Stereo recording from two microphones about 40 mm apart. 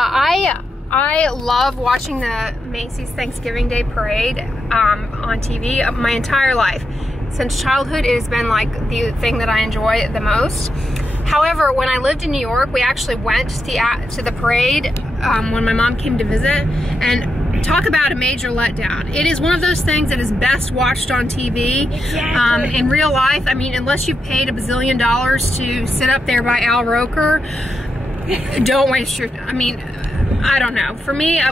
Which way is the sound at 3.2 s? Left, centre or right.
Centre.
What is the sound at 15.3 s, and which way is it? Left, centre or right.
Speech, left.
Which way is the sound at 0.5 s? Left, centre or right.
Left.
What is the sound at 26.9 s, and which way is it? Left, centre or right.
Speech, centre.